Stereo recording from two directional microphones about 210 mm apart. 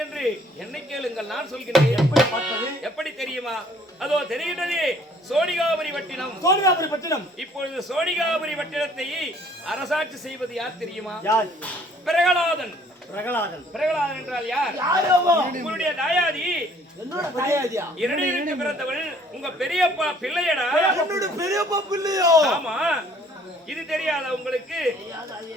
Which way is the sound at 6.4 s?
15° left (ahead or behind).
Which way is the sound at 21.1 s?
15° right (ahead or behind).